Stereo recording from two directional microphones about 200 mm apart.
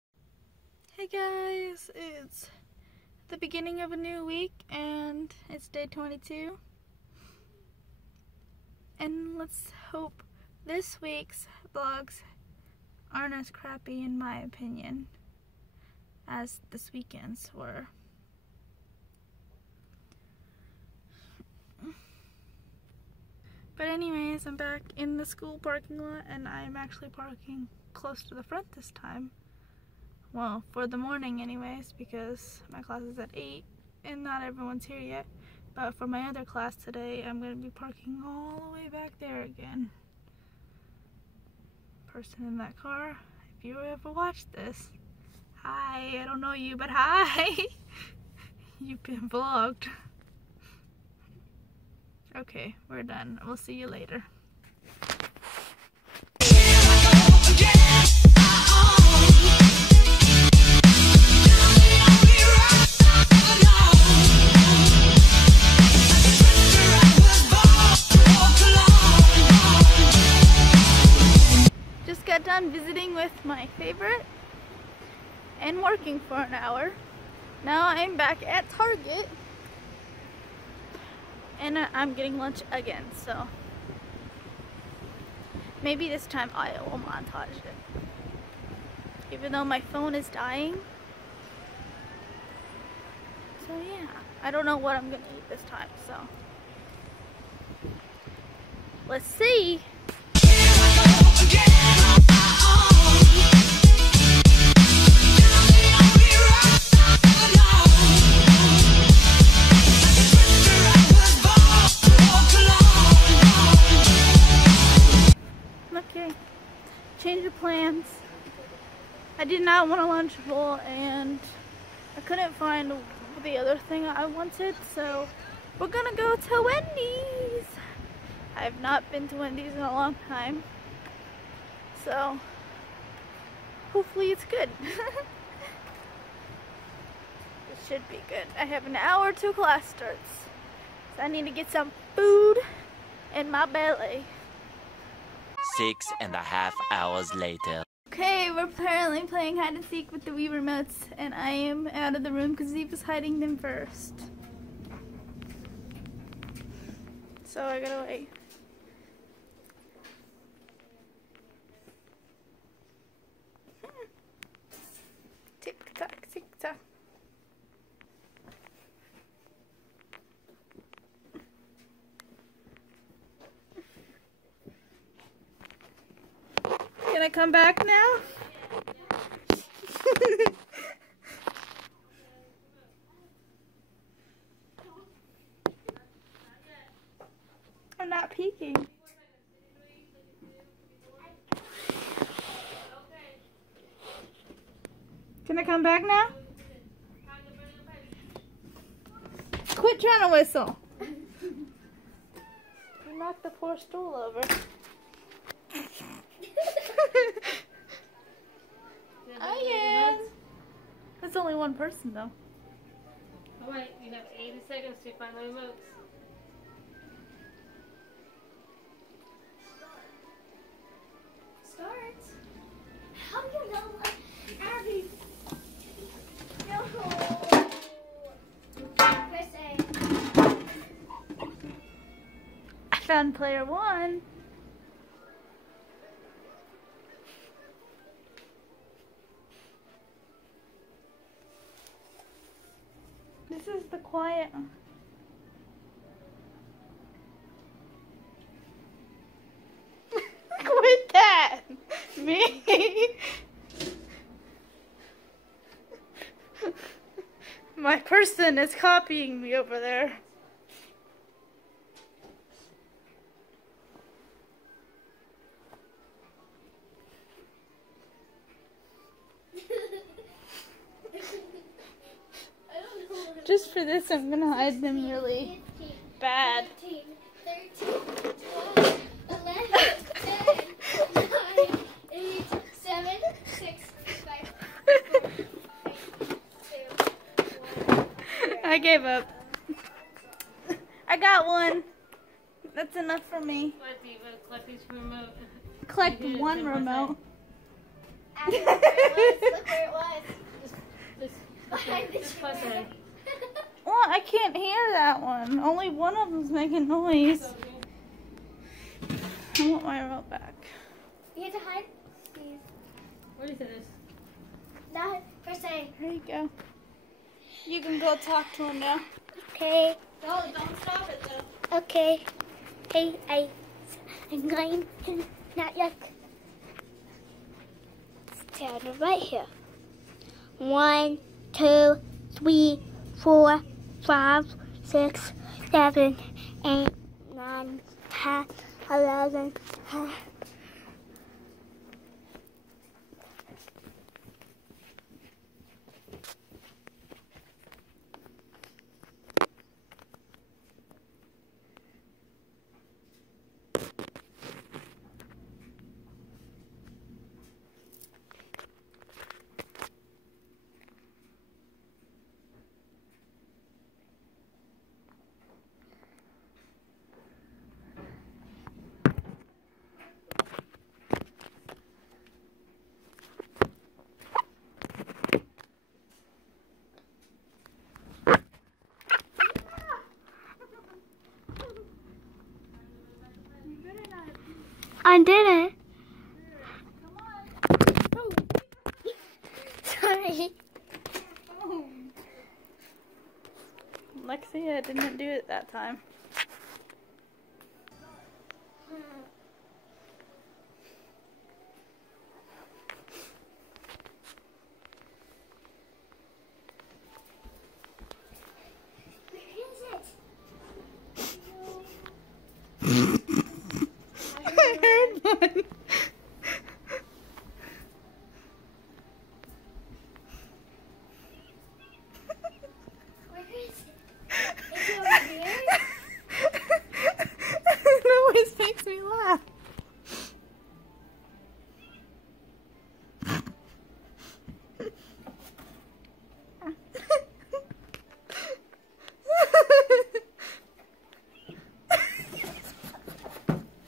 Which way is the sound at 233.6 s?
10° right (ahead or behind).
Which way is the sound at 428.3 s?
30° right (ahead or behind).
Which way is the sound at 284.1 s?
Centre (ahead or behind).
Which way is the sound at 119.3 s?
5° right (ahead or behind).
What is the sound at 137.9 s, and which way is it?
Speech, 5° right (ahead or behind).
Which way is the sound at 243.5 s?
Centre (ahead or behind).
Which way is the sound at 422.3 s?
5° left (ahead or behind).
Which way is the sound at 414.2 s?
20° left (ahead or behind).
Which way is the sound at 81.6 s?
5° right (ahead or behind).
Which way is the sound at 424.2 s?
5° left (ahead or behind).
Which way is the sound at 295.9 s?
Centre (ahead or behind).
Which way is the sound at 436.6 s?
10° right (ahead or behind).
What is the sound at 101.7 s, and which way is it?
A man's voice, centre (ahead or behind).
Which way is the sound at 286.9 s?
10° left (ahead or behind).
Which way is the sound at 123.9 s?
10° right (ahead or behind).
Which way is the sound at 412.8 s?
30° left (ahead or behind).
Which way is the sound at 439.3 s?
10° right (ahead or behind).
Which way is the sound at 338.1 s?
Centre (ahead or behind).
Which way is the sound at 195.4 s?
15° right (ahead or behind).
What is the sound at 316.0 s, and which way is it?
A child's voice, 5° left (ahead or behind).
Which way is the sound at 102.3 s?
Centre (ahead or behind).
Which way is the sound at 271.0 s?
10° left (ahead or behind).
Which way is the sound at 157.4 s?
Centre (ahead or behind).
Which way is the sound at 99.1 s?
Centre (ahead or behind).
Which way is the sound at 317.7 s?
30° left (ahead or behind).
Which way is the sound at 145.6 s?
Centre (ahead or behind).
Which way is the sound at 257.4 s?
5° left (ahead or behind).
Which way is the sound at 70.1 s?
Centre (ahead or behind).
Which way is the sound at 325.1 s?
15° left (ahead or behind).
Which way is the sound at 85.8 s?
Centre (ahead or behind).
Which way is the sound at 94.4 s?
5° right (ahead or behind).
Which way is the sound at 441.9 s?
15° right (ahead or behind).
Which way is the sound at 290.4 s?
10° left (ahead or behind).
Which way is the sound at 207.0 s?
5° right (ahead or behind).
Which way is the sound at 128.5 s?
Centre (ahead or behind).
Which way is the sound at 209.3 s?
20° right (ahead or behind).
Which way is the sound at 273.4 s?
30° left (ahead or behind).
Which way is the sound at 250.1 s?
Centre (ahead or behind).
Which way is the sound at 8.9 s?
Centre (ahead or behind).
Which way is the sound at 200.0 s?
Centre (ahead or behind).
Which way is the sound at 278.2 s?
10° left (ahead or behind).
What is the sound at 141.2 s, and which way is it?
Speech, 10° right (ahead or behind).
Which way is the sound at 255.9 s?
10° left (ahead or behind).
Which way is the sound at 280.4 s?
10° left (ahead or behind).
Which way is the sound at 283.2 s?
20° left (ahead or behind).